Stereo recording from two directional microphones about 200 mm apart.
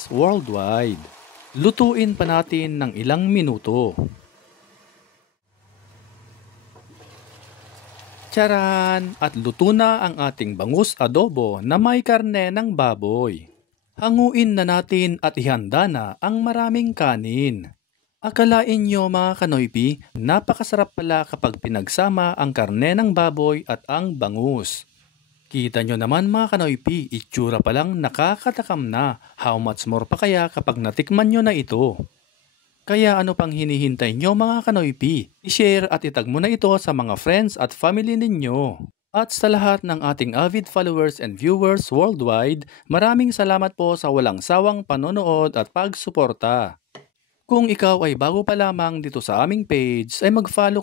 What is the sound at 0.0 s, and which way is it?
Speech, 45° left (ahead or behind).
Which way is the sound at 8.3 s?
55° left (ahead or behind).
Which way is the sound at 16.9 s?
45° left (ahead or behind).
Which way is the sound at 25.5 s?
55° left (ahead or behind).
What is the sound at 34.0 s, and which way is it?
Speech, 45° left (ahead or behind).